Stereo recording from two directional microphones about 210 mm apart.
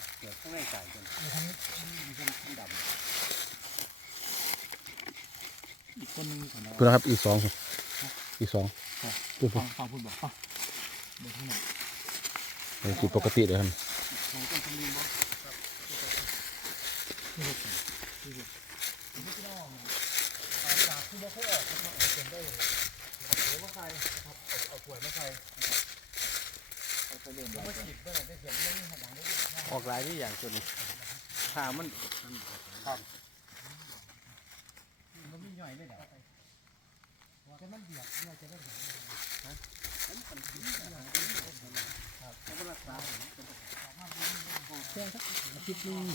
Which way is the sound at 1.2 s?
55° left (ahead or behind).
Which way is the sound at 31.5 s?
5° left (ahead or behind).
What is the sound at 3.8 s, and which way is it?
Ratchet, 30° left (ahead or behind).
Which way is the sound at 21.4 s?
55° left (ahead or behind).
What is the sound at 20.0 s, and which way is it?
Crumpling, 55° left (ahead or behind).